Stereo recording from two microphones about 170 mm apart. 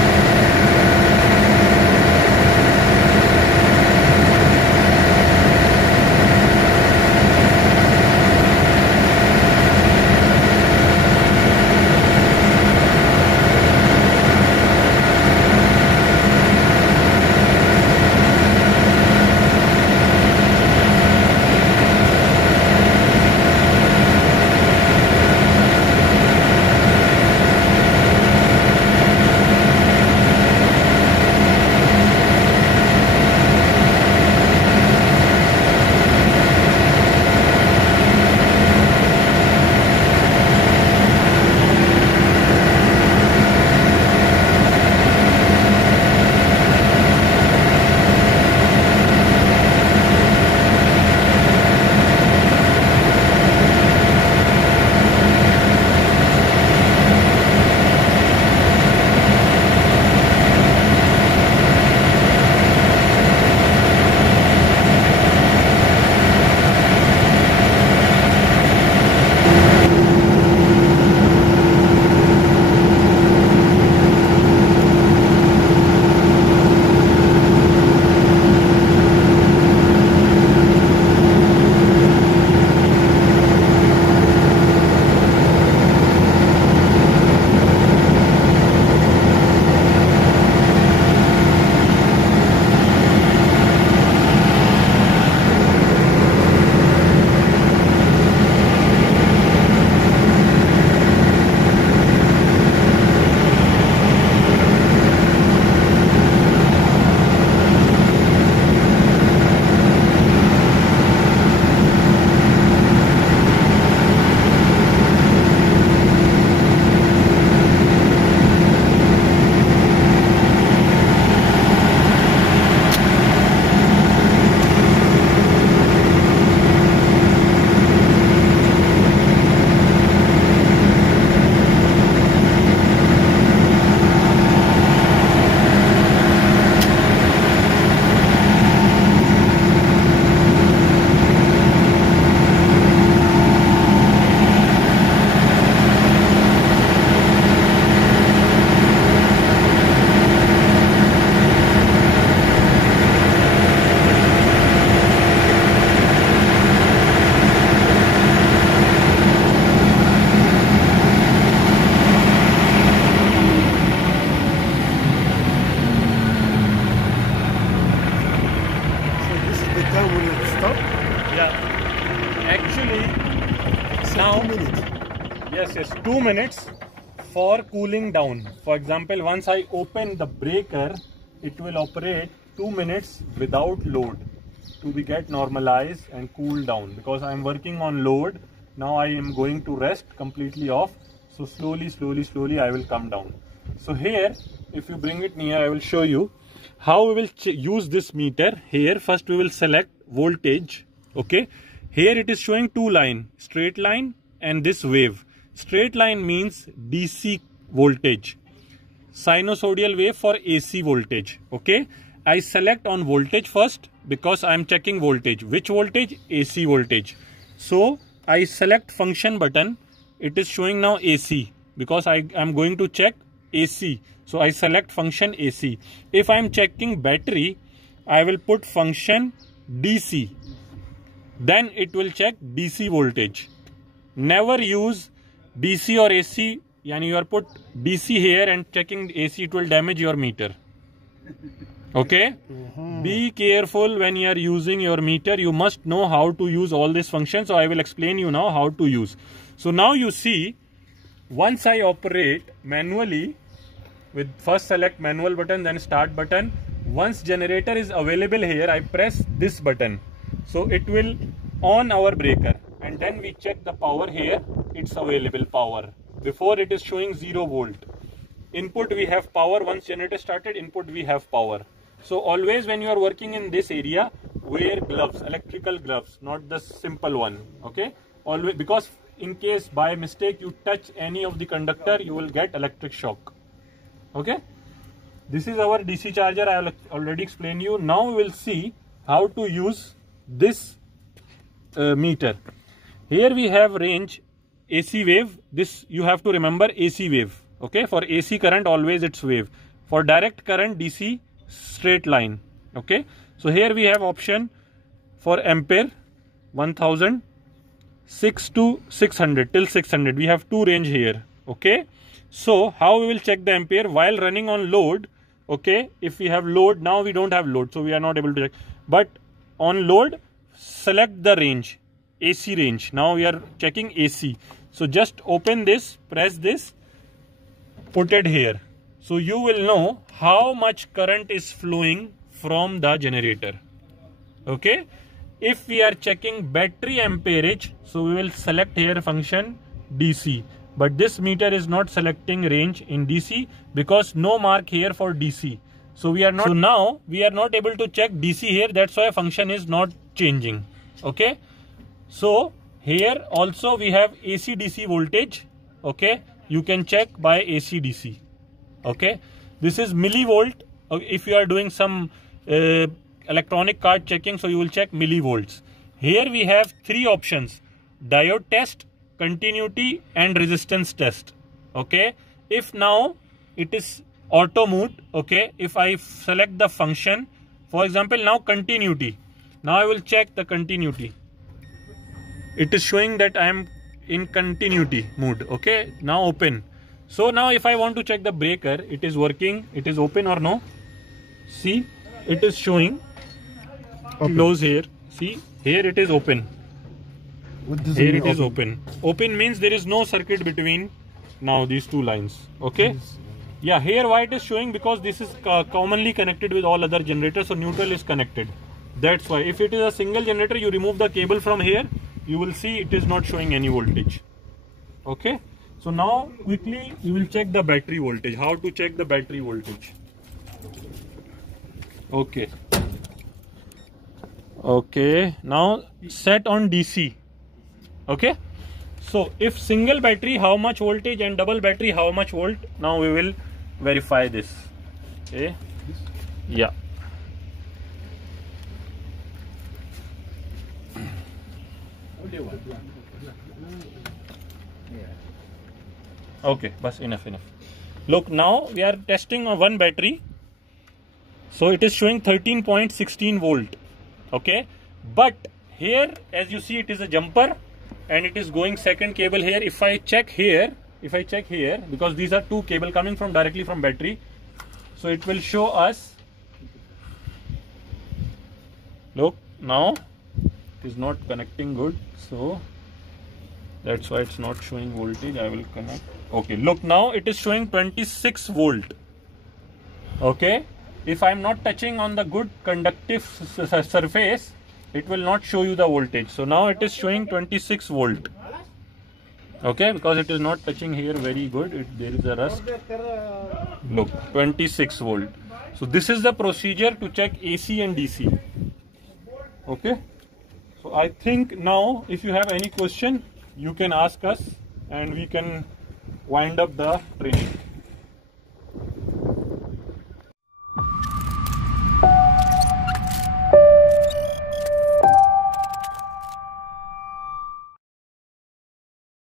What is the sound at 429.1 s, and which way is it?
Speech, 40° right (ahead or behind).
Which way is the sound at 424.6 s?
15° right (ahead or behind).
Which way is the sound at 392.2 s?
30° right (ahead or behind).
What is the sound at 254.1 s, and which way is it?
A man's voice, 50° right (ahead or behind).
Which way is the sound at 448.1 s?
55° right (ahead or behind).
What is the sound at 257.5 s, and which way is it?
A man's voice, 45° right (ahead or behind).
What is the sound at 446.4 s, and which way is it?
A man's voice, 10° right (ahead or behind).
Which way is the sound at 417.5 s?
65° right (ahead or behind).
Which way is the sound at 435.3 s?
35° right (ahead or behind).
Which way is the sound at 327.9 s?
50° right (ahead or behind).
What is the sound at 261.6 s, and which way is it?
Speech, 50° right (ahead or behind).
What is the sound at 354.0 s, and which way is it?
Speech, 35° right (ahead or behind).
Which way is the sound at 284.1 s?
25° right (ahead or behind).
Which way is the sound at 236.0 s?
35° right (ahead or behind).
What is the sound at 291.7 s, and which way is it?
A man's voice, 25° right (ahead or behind).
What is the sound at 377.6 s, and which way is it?
A man's voice, 35° right (ahead or behind).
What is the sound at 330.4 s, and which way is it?
A man's voice, 45° right (ahead or behind).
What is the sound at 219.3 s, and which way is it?
Speech, 40° right (ahead or behind).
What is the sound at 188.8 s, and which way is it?
Speech, 15° right (ahead or behind).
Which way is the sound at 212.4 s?
55° right (ahead or behind).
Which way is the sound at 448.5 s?
60° right (ahead or behind).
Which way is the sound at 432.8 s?
25° right (ahead or behind).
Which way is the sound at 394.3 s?
30° right (ahead or behind).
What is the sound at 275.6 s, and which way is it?
Speech, 30° right (ahead or behind).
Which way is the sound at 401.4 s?
55° right (ahead or behind).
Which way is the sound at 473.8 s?
40° right (ahead or behind).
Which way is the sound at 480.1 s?
35° right (ahead or behind).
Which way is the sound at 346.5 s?
40° right (ahead or behind).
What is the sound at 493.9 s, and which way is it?
Speech, 35° right (ahead or behind).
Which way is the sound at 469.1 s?
35° right (ahead or behind).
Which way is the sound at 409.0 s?
45° right (ahead or behind).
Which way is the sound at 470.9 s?
40° right (ahead or behind).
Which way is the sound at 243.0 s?
40° right (ahead or behind).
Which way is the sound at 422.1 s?
75° right (ahead or behind).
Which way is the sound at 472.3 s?
30° right (ahead or behind).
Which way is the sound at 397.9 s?
65° right (ahead or behind).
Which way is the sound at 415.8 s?
20° right (ahead or behind).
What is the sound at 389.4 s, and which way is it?
Speech, 50° right (ahead or behind).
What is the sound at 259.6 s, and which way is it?
Speech, 70° right (ahead or behind).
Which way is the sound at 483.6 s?
30° right (ahead or behind).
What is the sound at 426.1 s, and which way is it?
Speech, 30° right (ahead or behind).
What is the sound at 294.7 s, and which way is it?
A man's voice, 40° right (ahead or behind).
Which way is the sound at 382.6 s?
25° right (ahead or behind).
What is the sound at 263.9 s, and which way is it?
Speech, 30° right (ahead or behind).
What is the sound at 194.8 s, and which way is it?
Speech, 25° right (ahead or behind).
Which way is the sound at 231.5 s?
35° right (ahead or behind).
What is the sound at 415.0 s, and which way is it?
Speech, 40° right (ahead or behind).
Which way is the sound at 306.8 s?
30° right (ahead or behind).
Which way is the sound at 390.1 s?
60° right (ahead or behind).